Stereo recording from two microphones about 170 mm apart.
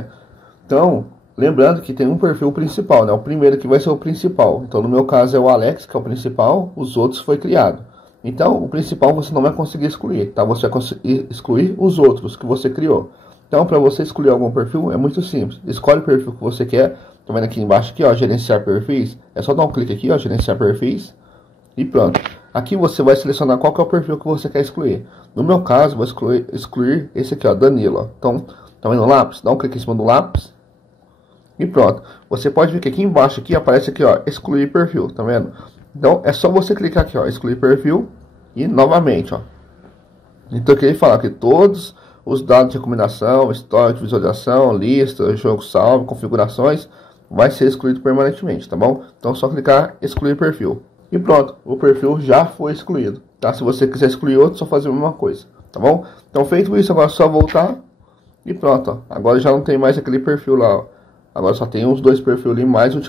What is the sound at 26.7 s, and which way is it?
Speech, 10° right (ahead or behind).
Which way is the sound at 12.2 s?
10° right (ahead or behind).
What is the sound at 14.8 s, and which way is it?
Speech, 15° right (ahead or behind).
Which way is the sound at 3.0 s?
35° right (ahead or behind).